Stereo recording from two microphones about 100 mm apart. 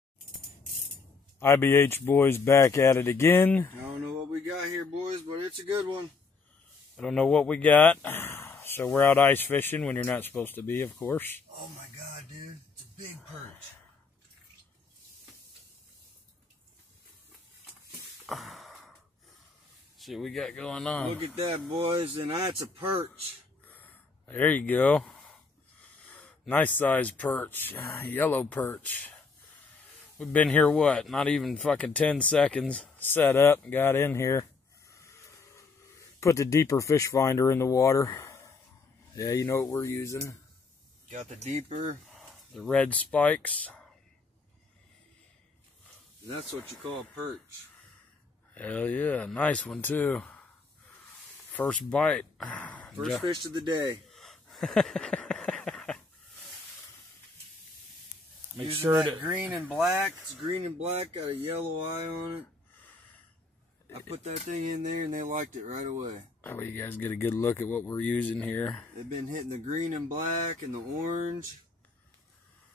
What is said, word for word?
I B H boys back at it again. I don't know what we got here, boys, but it's a good one. I don't know what we got. So we're out ice fishing when you're not supposed to be, of course. Oh my God, dude. It's a big perch. See what we got going on. Look at that, boys, and that's a perch. There you go. Nice size perch. Yellow perch. We've been here, what, not even fucking ten seconds. Set up, got in here. Put the deeper fish finder in the water. Yeah, you know what we're using. Got the deeper. The red spikes. And that's what you call a perch. Hell yeah, nice one too. First bite. First ja fish of the day. Make Using sure that green and black. It's green and black, got a yellow eye on it. I put that thing in there and they liked it right away. That way you guys get a good look at what we're using here. They've been hitting the green and black and the orange.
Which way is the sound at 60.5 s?
90° right.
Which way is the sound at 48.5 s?
15° left (ahead or behind).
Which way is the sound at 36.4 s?
35° left (ahead or behind).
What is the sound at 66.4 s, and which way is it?
Speech, 20° left (ahead or behind).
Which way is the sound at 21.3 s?
80° right.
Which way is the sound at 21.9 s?
70° right (ahead or behind).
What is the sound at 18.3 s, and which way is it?
Sigh, centre (ahead or behind).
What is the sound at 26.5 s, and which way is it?
Speech, 15° left (ahead or behind).